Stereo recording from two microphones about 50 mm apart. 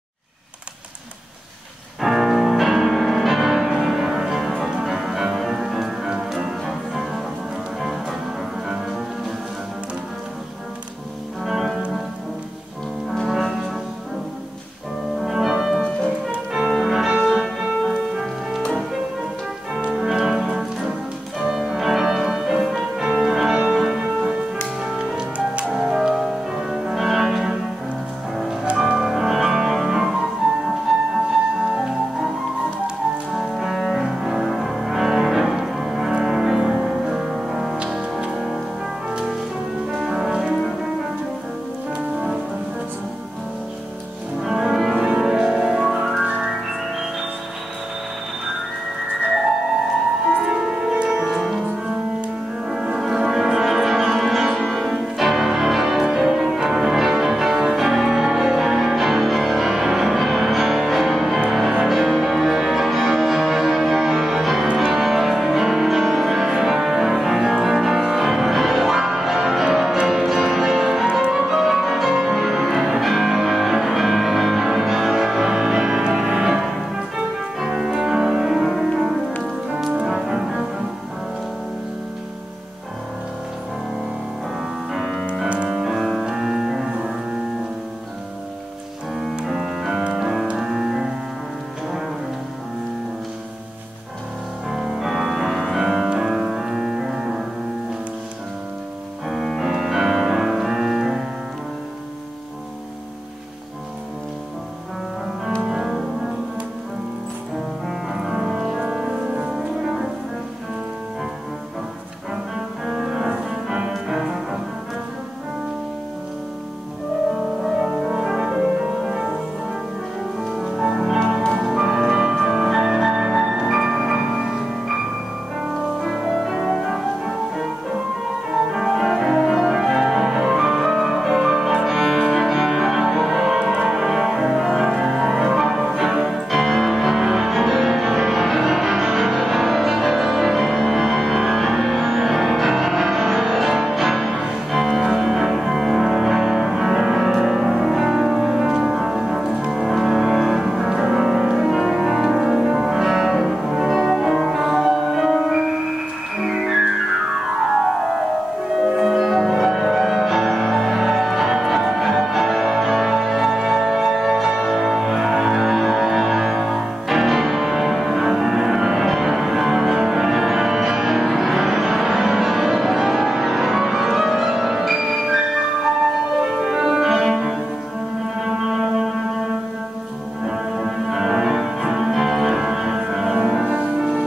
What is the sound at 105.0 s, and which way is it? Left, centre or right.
Music, centre.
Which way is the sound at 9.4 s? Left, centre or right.
Centre.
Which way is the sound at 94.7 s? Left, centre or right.
Centre.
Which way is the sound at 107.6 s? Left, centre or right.
Centre.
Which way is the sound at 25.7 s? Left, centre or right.
Centre.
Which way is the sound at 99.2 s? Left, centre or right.
Centre.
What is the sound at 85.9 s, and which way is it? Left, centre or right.
Music, centre.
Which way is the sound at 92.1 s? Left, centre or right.
Centre.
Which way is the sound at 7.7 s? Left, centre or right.
Centre.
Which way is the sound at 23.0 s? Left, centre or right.
Centre.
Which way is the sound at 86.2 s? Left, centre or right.
Centre.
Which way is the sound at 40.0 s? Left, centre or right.
Centre.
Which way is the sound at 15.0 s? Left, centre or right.
Centre.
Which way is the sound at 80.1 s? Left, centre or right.
Centre.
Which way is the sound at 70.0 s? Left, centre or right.
Centre.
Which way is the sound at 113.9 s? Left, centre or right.
Centre.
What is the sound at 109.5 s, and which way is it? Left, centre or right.
Music, centre.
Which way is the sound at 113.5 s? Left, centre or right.
Centre.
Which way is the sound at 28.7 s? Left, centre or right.
Centre.